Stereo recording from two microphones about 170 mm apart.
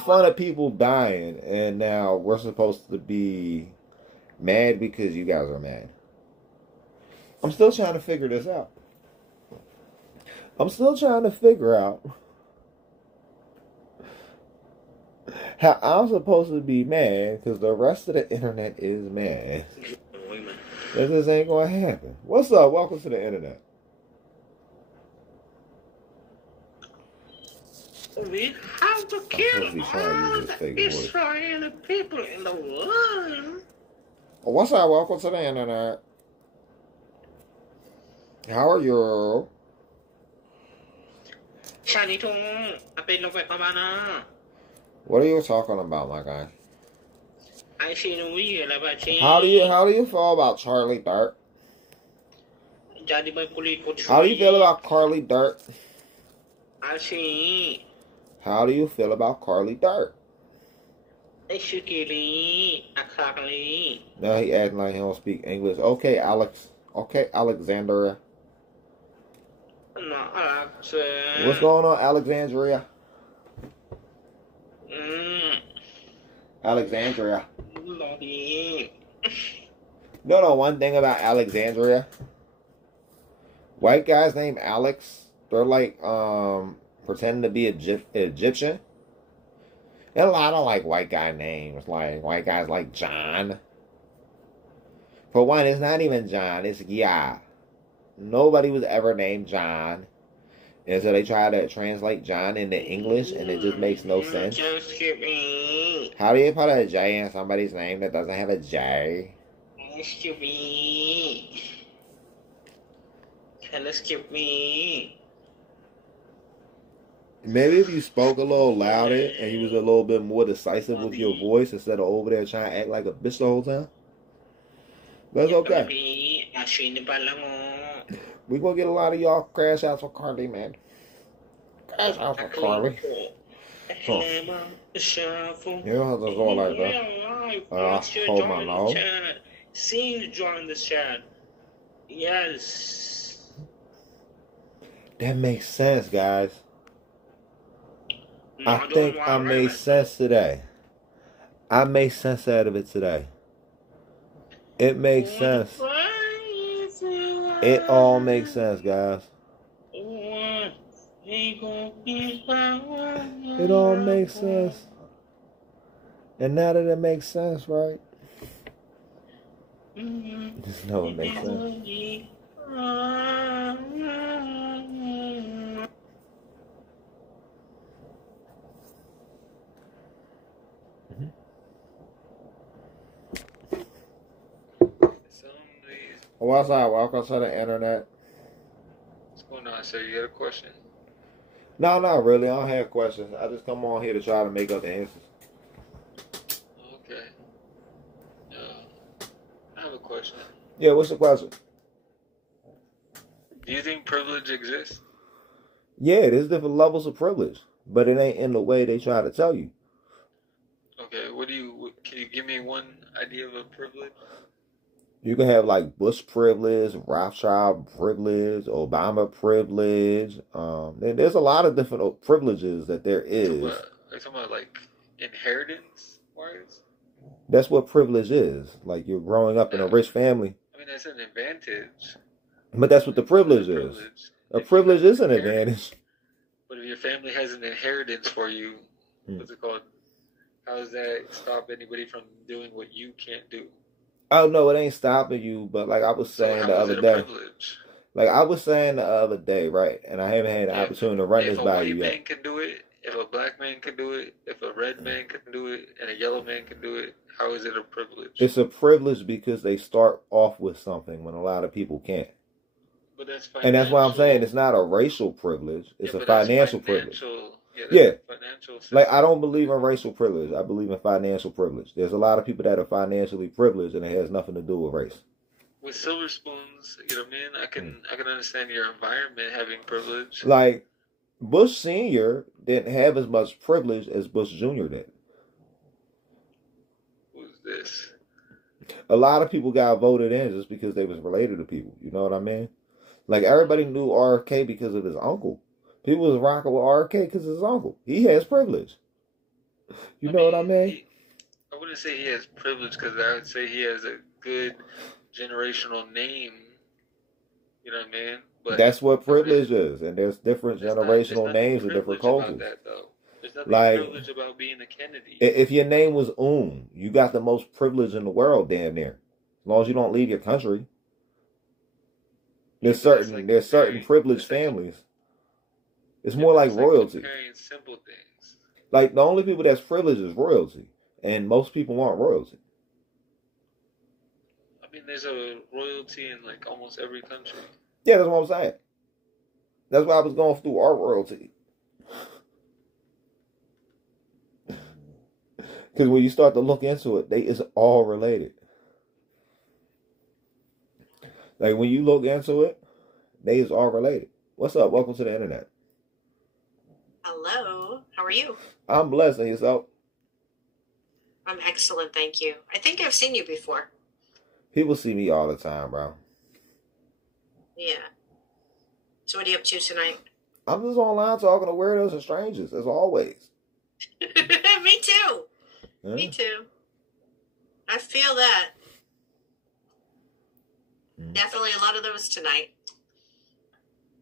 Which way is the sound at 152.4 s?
40° right (ahead or behind).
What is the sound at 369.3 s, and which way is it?
Speech, 65° left (ahead or behind).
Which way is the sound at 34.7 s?
45° right (ahead or behind).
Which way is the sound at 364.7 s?
40° right (ahead or behind).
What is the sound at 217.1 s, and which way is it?
Speech, 40° right (ahead or behind).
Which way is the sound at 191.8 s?
40° right (ahead or behind).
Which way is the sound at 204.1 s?
65° left (ahead or behind).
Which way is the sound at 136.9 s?
60° left (ahead or behind).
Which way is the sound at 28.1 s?
65° left (ahead or behind).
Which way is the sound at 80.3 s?
40° right (ahead or behind).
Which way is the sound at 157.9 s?
25° right (ahead or behind).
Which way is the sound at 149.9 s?
35° right (ahead or behind).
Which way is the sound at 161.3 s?
70° left (ahead or behind).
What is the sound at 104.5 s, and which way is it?
A man's voice, 65° left (ahead or behind).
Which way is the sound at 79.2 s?
65° left (ahead or behind).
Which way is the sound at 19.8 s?
60° left (ahead or behind).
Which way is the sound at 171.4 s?
65° left (ahead or behind).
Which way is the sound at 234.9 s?
35° right (ahead or behind).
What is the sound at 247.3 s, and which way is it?
A man's voice, 65° left (ahead or behind).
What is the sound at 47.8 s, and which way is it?
A woman's voice, 65° left (ahead or behind).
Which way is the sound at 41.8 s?
65° left (ahead or behind).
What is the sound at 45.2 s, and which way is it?
Speech, 55° right (ahead or behind).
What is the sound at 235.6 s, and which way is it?
Speech, 40° right (ahead or behind).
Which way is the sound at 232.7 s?
40° right (ahead or behind).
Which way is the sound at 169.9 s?
60° left (ahead or behind).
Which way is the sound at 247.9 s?
40° right (ahead or behind).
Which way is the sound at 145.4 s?
45° right (ahead or behind).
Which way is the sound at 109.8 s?
65° left (ahead or behind).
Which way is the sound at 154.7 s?
40° right (ahead or behind).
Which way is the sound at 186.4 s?
40° right (ahead or behind).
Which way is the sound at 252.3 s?
70° left (ahead or behind).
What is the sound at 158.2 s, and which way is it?
Speech, 30° right (ahead or behind).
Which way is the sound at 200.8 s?
35° right (ahead or behind).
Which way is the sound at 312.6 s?
60° left (ahead or behind).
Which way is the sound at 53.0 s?
65° left (ahead or behind).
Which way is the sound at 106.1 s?
45° right (ahead or behind).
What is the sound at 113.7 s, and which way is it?
Speech, 65° left (ahead or behind).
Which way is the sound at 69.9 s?
60° left (ahead or behind).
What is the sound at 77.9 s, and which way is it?
Speech, 65° left (ahead or behind).